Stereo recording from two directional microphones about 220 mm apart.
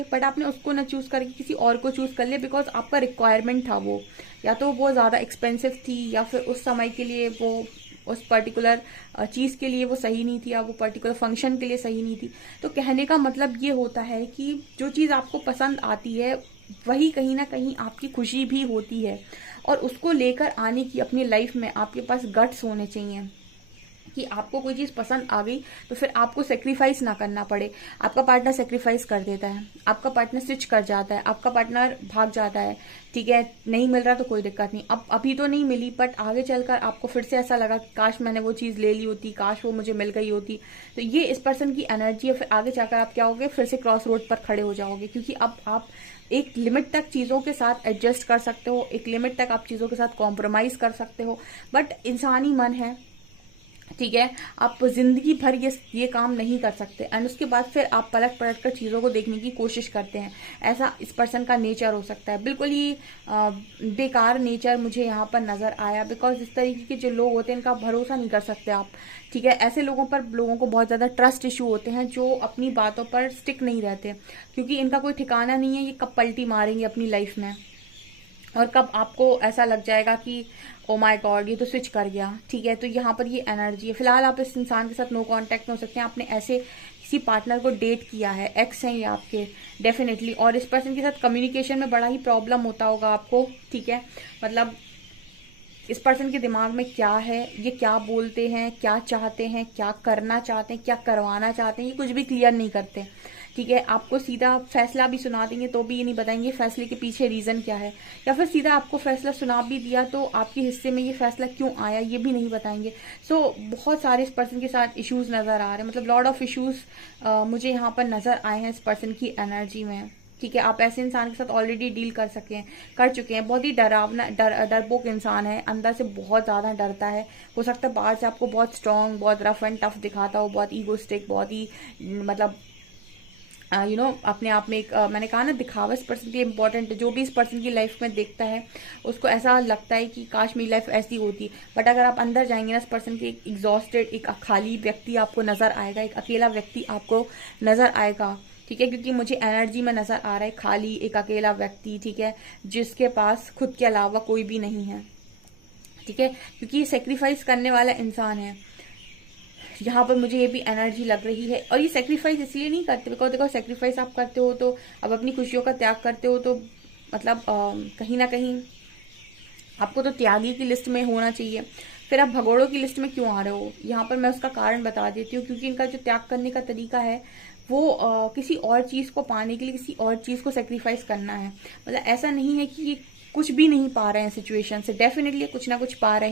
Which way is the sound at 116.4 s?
45° right (ahead or behind).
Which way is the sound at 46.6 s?
40° right (ahead or behind).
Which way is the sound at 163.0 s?
40° right (ahead or behind).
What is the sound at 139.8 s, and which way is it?
A woman's voice, 40° right (ahead or behind).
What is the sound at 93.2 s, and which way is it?
Speech, 45° right (ahead or behind).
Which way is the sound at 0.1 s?
45° right (ahead or behind).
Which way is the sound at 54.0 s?
40° right (ahead or behind).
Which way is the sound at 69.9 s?
45° right (ahead or behind).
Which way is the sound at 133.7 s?
45° right (ahead or behind).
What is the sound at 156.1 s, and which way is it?
A woman's voice, 45° right (ahead or behind).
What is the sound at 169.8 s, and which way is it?
A woman's voice, 45° right (ahead or behind).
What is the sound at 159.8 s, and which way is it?
A woman's voice, 45° right (ahead or behind).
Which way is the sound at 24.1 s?
40° right (ahead or behind).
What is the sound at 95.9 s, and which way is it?
A woman's voice, 40° right (ahead or behind).